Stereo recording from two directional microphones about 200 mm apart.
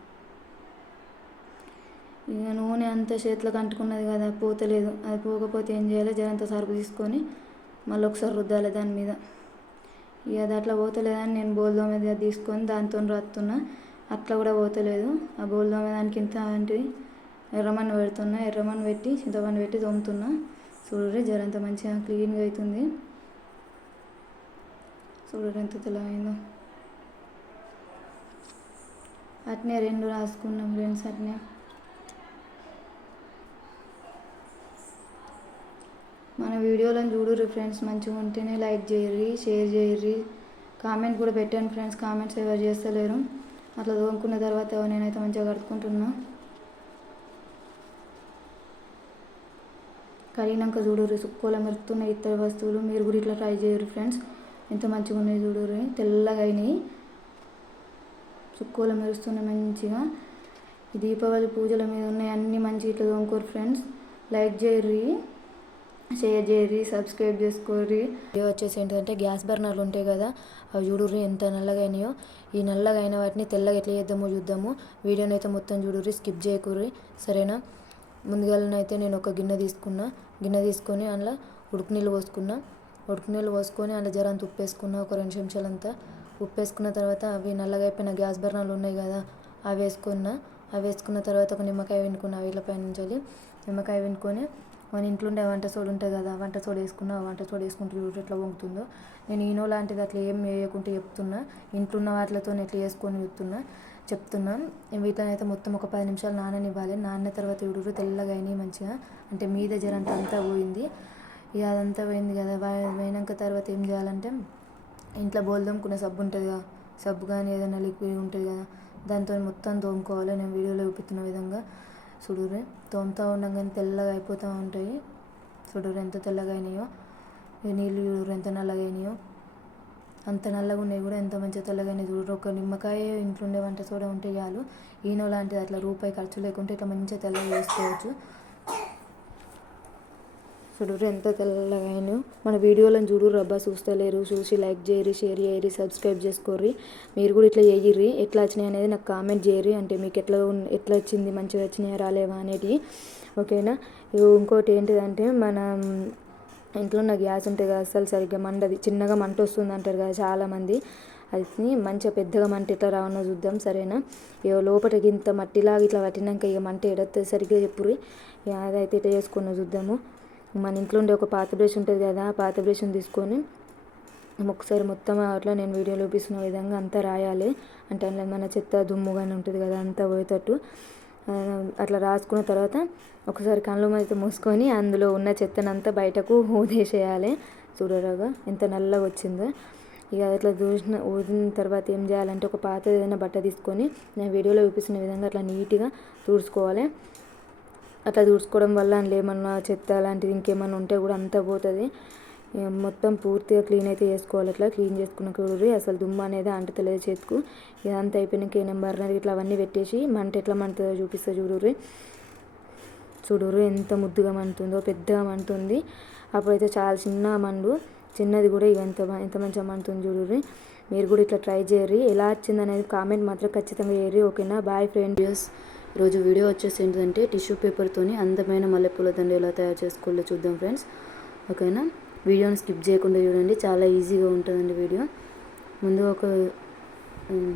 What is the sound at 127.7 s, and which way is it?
A woman's voice, 15° left (ahead or behind).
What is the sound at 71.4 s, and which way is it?
A woman's voice, 25° left (ahead or behind).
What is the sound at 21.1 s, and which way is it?
A woman's voice, centre (ahead or behind).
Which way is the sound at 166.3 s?
Centre (ahead or behind).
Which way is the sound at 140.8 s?
15° left (ahead or behind).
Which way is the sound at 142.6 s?
10° left (ahead or behind).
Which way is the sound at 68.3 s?
25° left (ahead or behind).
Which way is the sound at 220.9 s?
10° left (ahead or behind).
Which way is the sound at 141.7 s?
30° left (ahead or behind).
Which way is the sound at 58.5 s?
10° right (ahead or behind).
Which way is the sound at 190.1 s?
10° left (ahead or behind).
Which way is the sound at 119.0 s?
15° left (ahead or behind).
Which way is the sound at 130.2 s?
15° left (ahead or behind).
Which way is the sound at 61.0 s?
10° right (ahead or behind).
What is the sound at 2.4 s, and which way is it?
A woman's voice, centre (ahead or behind).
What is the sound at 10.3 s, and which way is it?
A woman's voice, centre (ahead or behind).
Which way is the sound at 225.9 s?
20° left (ahead or behind).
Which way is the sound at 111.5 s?
15° left (ahead or behind).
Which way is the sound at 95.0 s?
10° left (ahead or behind).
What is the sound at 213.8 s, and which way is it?
Speech, 10° left (ahead or behind).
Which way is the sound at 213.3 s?
10° left (ahead or behind).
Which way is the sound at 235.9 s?
10° left (ahead or behind).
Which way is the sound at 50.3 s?
10° right (ahead or behind).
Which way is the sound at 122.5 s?
15° left (ahead or behind).